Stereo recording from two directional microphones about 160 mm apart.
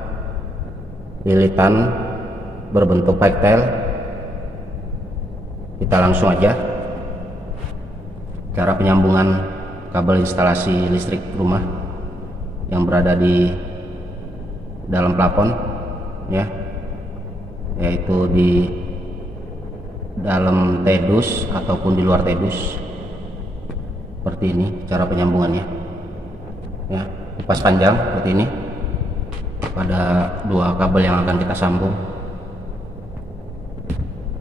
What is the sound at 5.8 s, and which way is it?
A man's voice, 15° right (ahead or behind).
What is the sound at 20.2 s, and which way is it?
A man's voice, 15° right (ahead or behind).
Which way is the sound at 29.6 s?
10° right (ahead or behind).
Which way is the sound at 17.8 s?
15° right (ahead or behind).